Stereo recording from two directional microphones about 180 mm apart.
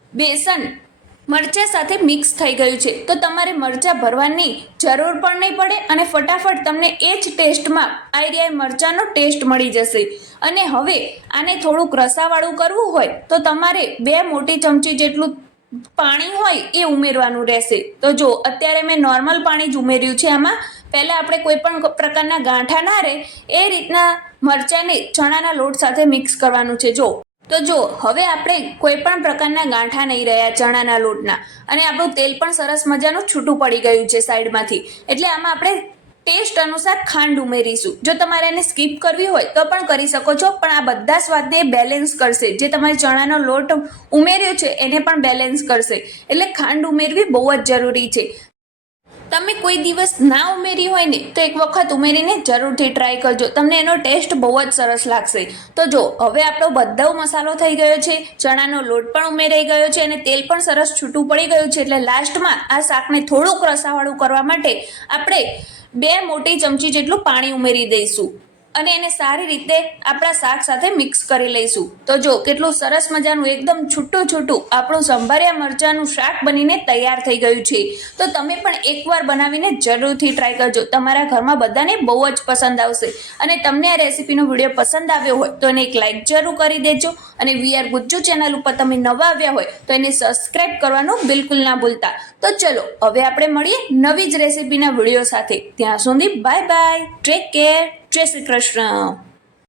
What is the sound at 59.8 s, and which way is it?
A woman's voice, 25° right (ahead or behind).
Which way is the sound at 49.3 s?
35° right (ahead or behind).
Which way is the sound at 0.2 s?
25° right (ahead or behind).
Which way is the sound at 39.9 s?
20° right (ahead or behind).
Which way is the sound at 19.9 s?
20° right (ahead or behind).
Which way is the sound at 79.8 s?
20° right (ahead or behind).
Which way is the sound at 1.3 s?
35° right (ahead or behind).